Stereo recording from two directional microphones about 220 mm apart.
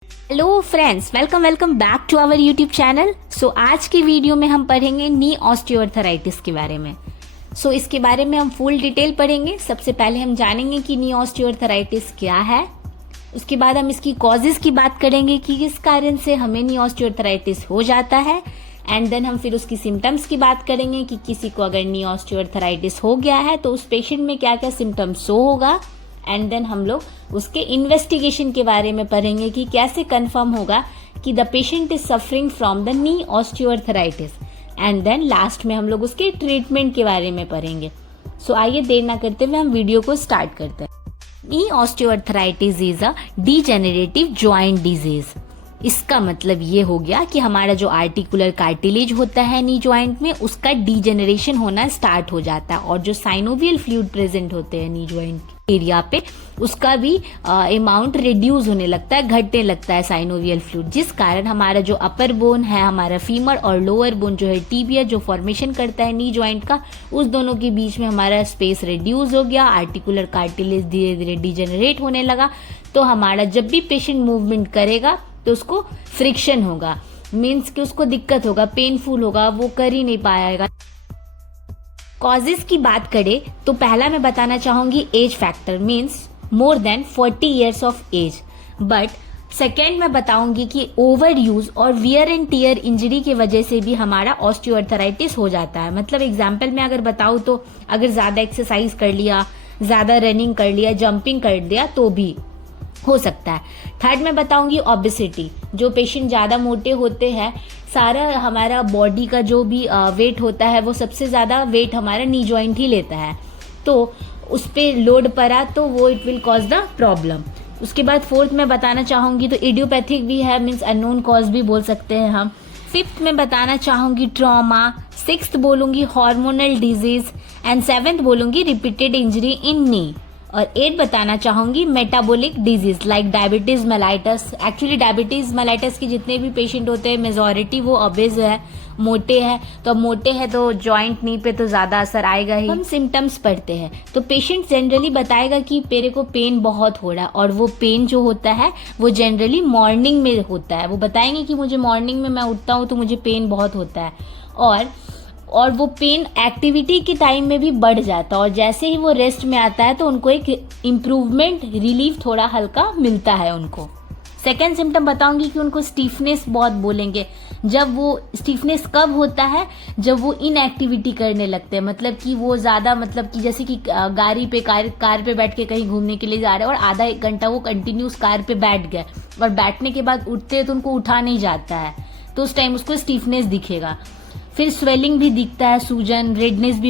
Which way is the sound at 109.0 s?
45° left (ahead or behind).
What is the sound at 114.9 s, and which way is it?
A woman's voice, 35° left (ahead or behind).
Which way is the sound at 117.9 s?
45° left (ahead or behind).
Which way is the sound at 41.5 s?
35° left (ahead or behind).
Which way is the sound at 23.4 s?
35° left (ahead or behind).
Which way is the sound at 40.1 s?
20° left (ahead or behind).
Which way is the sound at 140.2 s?
20° left (ahead or behind).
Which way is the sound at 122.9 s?
35° left (ahead or behind).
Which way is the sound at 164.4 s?
25° left (ahead or behind).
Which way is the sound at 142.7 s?
35° left (ahead or behind).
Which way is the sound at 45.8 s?
40° left (ahead or behind).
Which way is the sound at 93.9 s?
40° left (ahead or behind).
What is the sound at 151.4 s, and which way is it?
A woman's voice, 20° left (ahead or behind).